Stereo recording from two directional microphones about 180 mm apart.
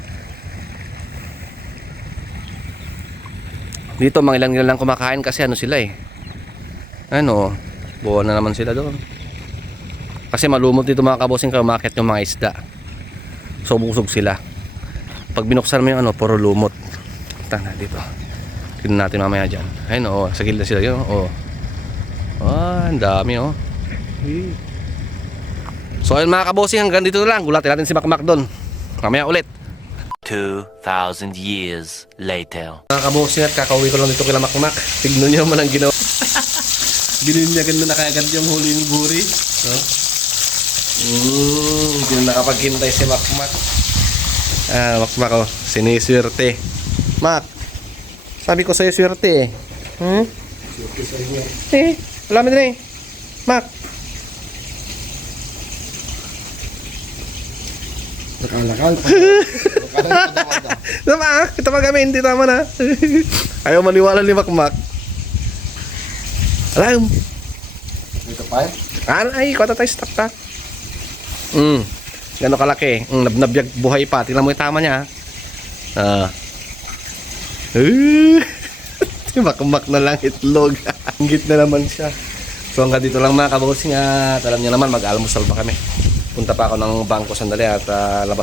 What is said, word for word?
Dito mga ilan lang kumakain kasi ano sila eh. Ano, buwan na naman sila doon. Kasi malumot dito mga kabosing, kaya umakyat yung mga isda. So busog sila. Pag binuksan mo yung ano, puro lumot. Tana dito. Tignan natin mamaya dyan. Ayun o, oh, sa gilid sila yun. Oh. Ah, ang dami oh. So ayun mga kabosing, hanggang dito na lang. Gulatin natin si Makmak doon. Mamaya ulit. two thousand years later. Mga kabosing, at kakauwi ko lang dito kila Makmak. Tignan nyo man ang ginawa. Bininyagan na nakagad yung huli ni Buri. No? Mm, hindi na nakapaghintay si Makmak. Ah, Makmak oh, siniswerte. Mak, sabi ko sa'yo swerte eh. Hmm? Swerte sa inyo. Eh, alam mo din eh. Mak. Nakalakal pa. Sama, kita pa kami, hindi tama na. Ayaw maniwala ni Makmak. Alam. Ito pa eh? Ah, ay, kota tayo stock ta. Hmm. Gano'n kalaki. Mm, nabnabyag buhay pa. Tingnan mo yung tama niya. Ah. Uh. Makmak na lang itlog. Inggit na naman siya. So hanggang dito lang mga kabosing at alam niyo naman, mag-almusal pa kami. Punta pa ako ng bangko sandali at uh, labas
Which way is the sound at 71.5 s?
Centre (ahead or behind).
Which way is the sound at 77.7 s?
5° right (ahead or behind).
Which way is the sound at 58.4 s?
55° right (ahead or behind).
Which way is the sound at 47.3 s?
20° right (ahead or behind).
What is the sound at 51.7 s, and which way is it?
Speech, 10° right (ahead or behind).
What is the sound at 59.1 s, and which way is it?
Speech, 5° right (ahead or behind).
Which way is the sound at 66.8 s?
5° right (ahead or behind).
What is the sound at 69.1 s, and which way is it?
Speech, 10° right (ahead or behind).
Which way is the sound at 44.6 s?
10° right (ahead or behind).